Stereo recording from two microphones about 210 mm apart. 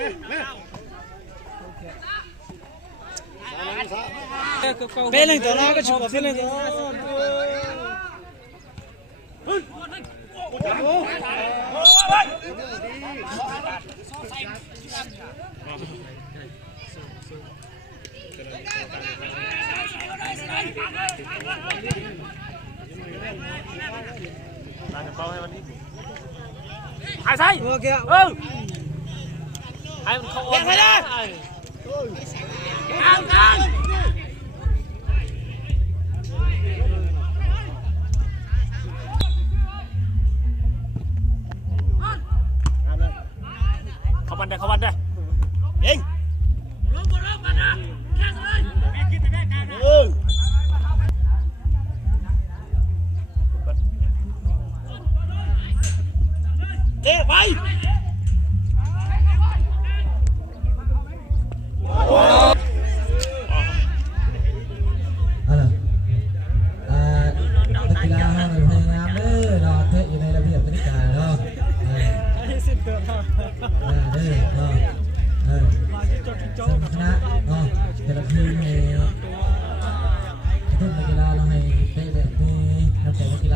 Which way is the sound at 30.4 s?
45° left (ahead or behind).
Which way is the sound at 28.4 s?
30° left (ahead or behind).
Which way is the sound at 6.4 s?
55° left (ahead or behind).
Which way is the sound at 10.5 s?
50° left (ahead or behind).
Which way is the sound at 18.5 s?
50° right (ahead or behind).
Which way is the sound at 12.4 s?
50° right (ahead or behind).